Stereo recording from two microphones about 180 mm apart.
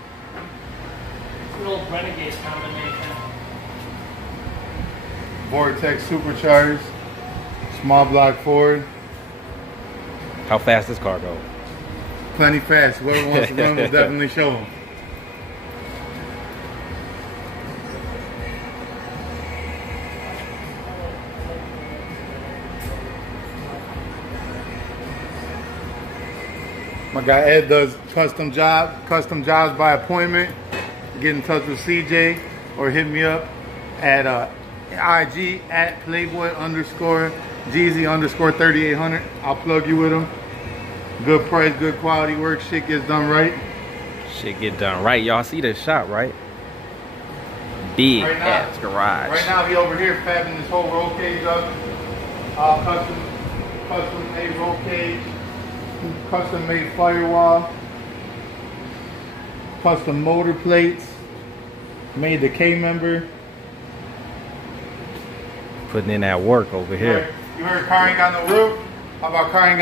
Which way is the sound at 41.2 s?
5° left (ahead or behind).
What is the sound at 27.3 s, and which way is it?
A man's voice, 45° right (ahead or behind).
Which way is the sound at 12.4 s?
65° right (ahead or behind).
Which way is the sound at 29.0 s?
15° right (ahead or behind).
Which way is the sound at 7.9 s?
60° right (ahead or behind).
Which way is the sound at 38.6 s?
Centre (ahead or behind).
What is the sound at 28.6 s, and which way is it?
A man's voice, 30° right (ahead or behind).